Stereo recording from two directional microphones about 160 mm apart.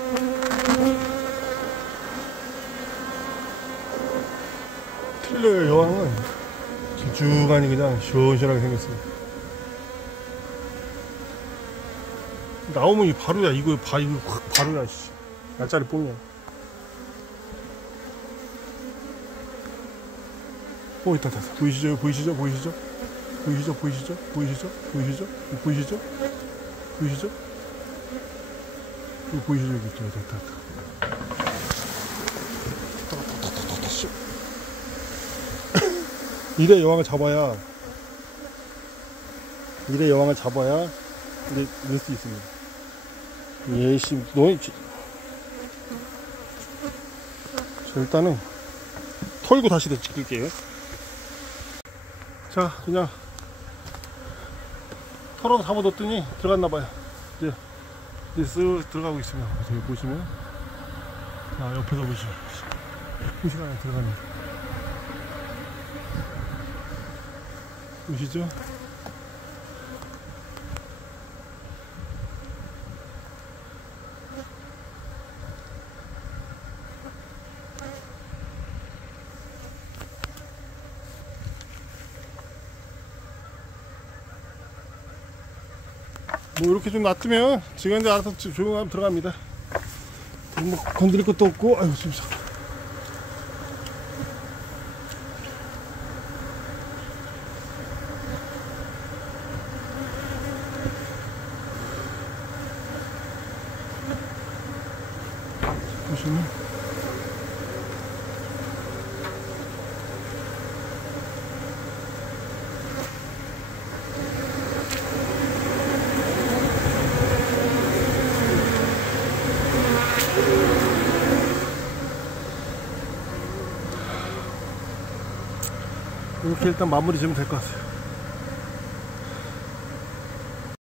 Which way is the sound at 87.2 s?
Centre (ahead or behind).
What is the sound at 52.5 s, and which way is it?
Speech, centre (ahead or behind).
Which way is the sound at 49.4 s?
10° right (ahead or behind).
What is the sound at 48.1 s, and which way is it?
Bee, 15° right (ahead or behind).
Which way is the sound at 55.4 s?
5° left (ahead or behind).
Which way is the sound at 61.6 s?
Centre (ahead or behind).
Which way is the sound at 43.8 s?
10° left (ahead or behind).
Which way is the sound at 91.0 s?
45° right (ahead or behind).